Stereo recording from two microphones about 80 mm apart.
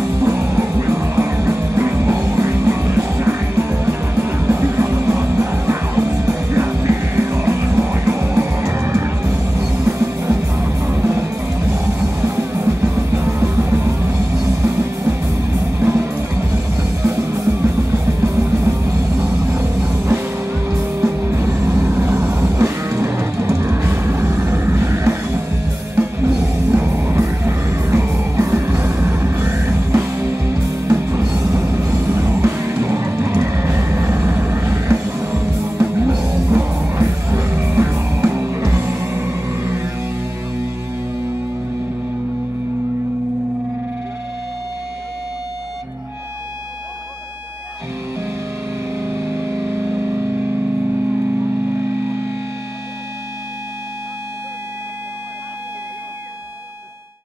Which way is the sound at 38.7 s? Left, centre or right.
Right.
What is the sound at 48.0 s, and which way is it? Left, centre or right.
Music, right.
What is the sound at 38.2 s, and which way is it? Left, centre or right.
Music, right.